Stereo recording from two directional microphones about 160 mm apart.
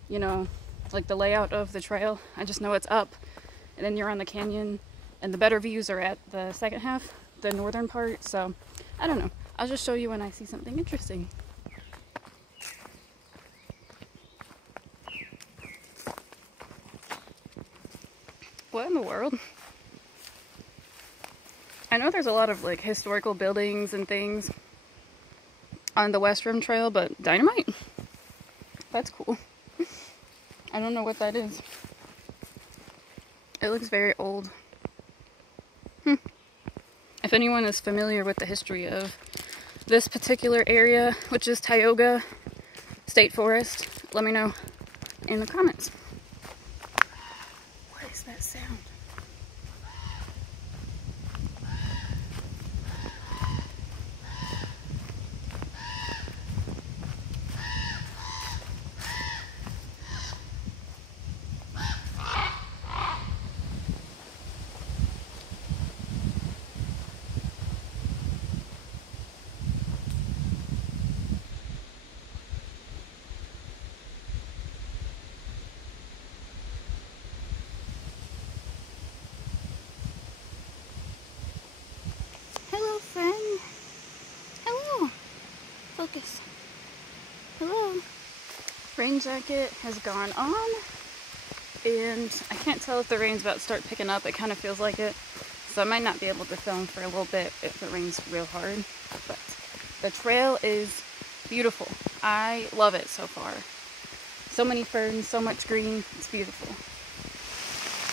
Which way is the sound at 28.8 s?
20° left (ahead or behind).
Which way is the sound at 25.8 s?
20° left (ahead or behind).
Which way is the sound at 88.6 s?
20° right (ahead or behind).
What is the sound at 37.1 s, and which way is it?
Speech, 35° left (ahead or behind).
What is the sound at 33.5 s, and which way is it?
Speech, 20° left (ahead or behind).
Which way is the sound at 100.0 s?
20° right (ahead or behind).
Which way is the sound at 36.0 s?
20° left (ahead or behind).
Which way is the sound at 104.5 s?
25° right (ahead or behind).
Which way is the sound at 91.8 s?
15° right (ahead or behind).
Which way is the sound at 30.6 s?
25° left (ahead or behind).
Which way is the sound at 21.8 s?
15° left (ahead or behind).